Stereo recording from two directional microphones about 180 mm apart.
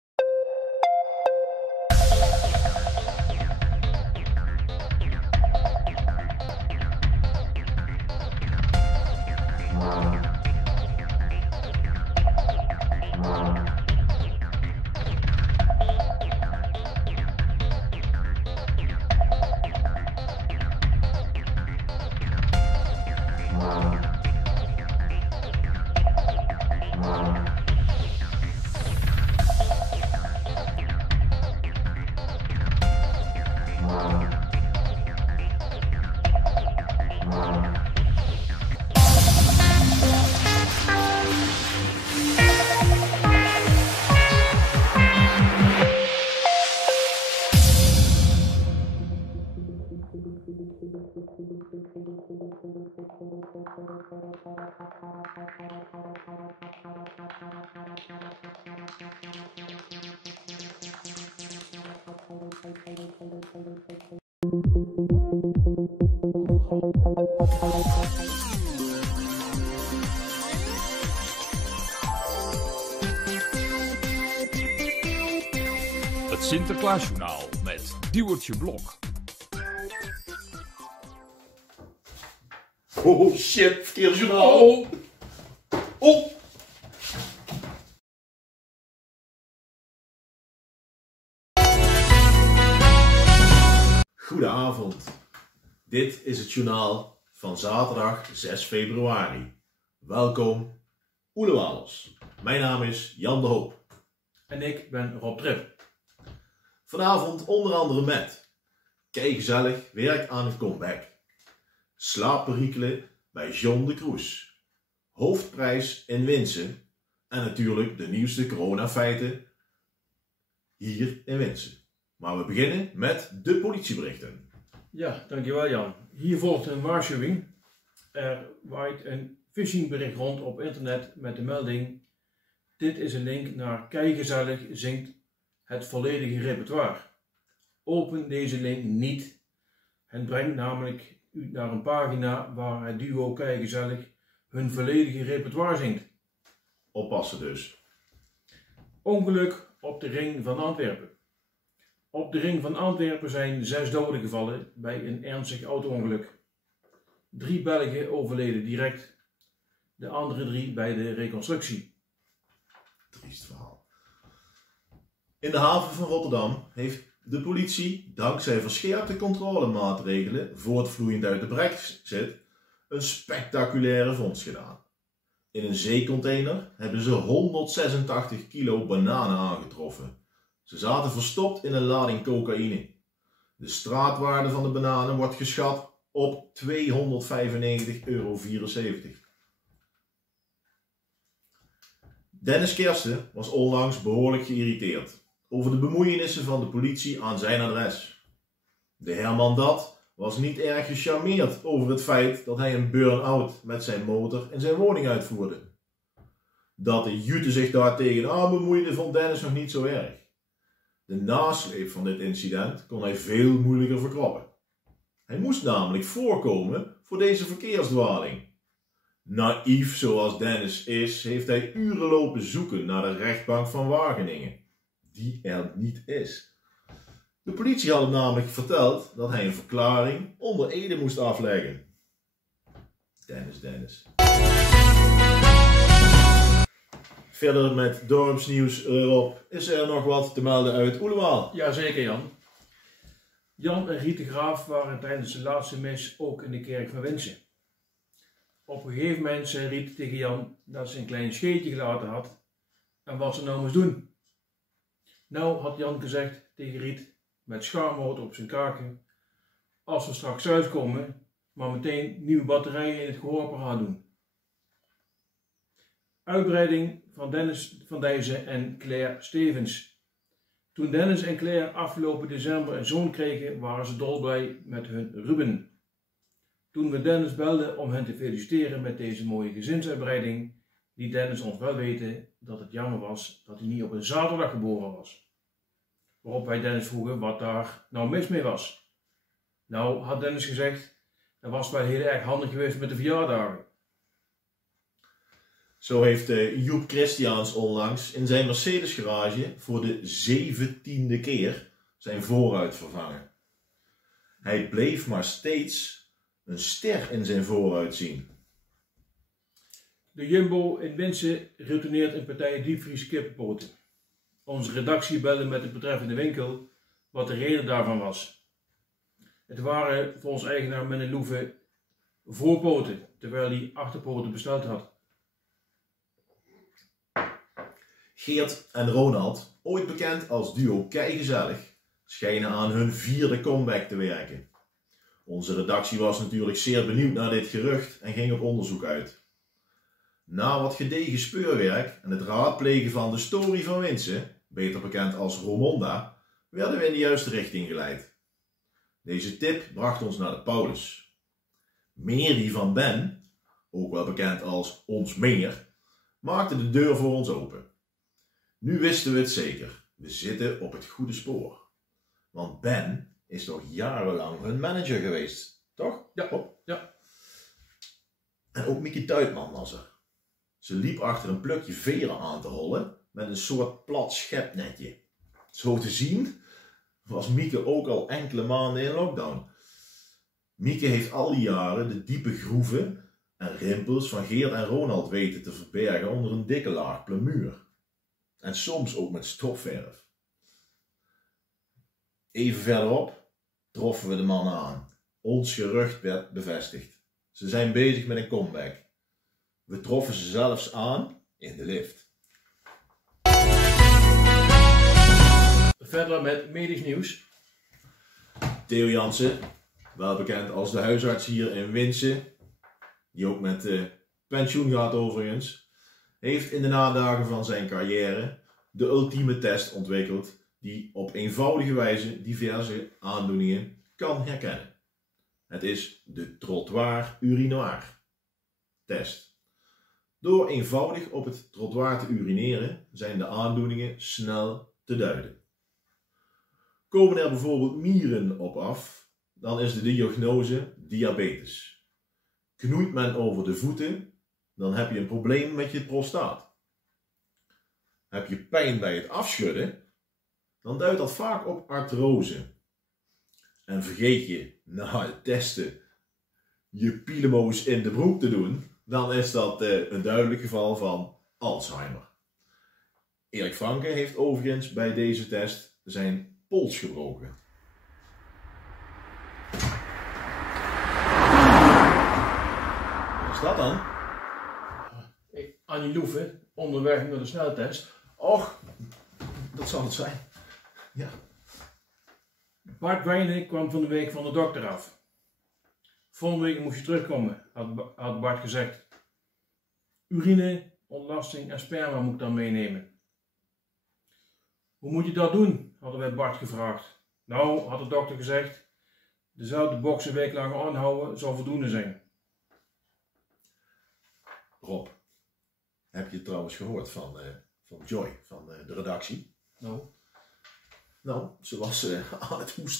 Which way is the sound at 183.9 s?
15° left (ahead or behind).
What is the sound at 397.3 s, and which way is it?
Speech, 15° left (ahead or behind).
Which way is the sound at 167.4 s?
15° left (ahead or behind).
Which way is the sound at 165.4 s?
15° left (ahead or behind).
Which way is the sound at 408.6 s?
15° left (ahead or behind).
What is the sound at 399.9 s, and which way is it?
Speech, 5° left (ahead or behind).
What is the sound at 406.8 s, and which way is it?
Speech, centre (ahead or behind).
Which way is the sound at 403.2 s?
Centre (ahead or behind).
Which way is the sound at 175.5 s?
15° left (ahead or behind).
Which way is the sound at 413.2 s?
15° left (ahead or behind).